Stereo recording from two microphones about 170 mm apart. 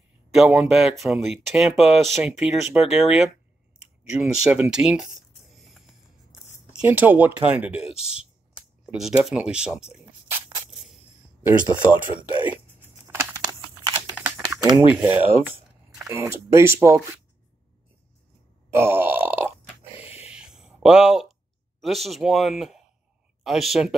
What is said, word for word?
Got one back from the Tampa, Saint Petersburg area, June the seventeenth. Can't tell what kind it is, but it's definitely something. There's the thought for the day. And we have, oh, it's a baseball. Oh. Well, this is one I sent back.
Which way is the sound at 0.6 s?
Centre (ahead or behind).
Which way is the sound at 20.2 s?
5° right (ahead or behind).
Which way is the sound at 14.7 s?
5° right (ahead or behind).